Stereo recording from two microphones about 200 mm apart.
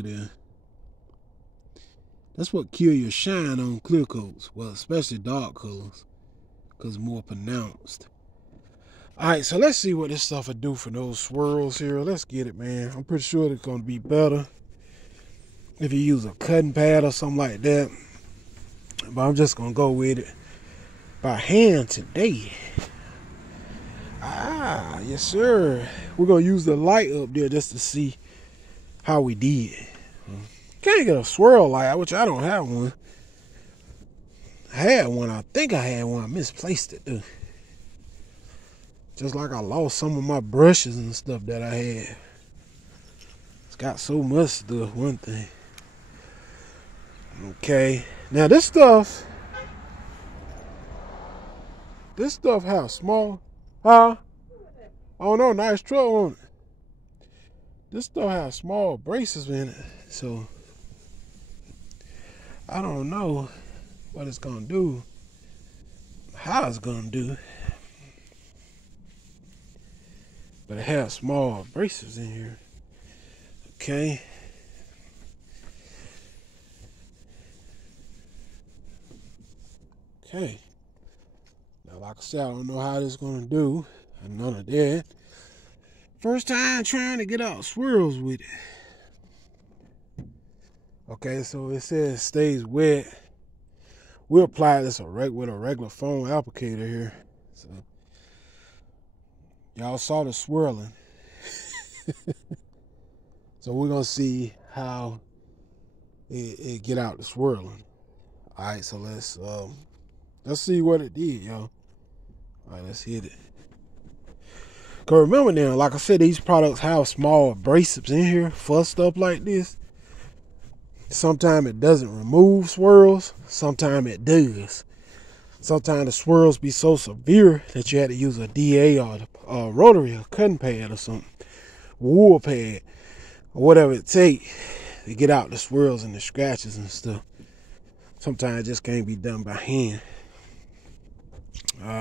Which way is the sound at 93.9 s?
5° right (ahead or behind).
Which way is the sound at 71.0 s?
Centre (ahead or behind).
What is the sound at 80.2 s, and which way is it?
Speech, 25° right (ahead or behind).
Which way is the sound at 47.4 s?
5° right (ahead or behind).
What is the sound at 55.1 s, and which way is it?
Speech, 5° right (ahead or behind).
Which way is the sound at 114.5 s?
Centre (ahead or behind).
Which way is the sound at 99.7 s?
10° right (ahead or behind).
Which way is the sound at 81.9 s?
25° right (ahead or behind).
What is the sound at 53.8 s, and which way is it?
Speech, 5° left (ahead or behind).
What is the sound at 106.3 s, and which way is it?
Speech, 35° right (ahead or behind).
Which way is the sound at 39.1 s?
5° right (ahead or behind).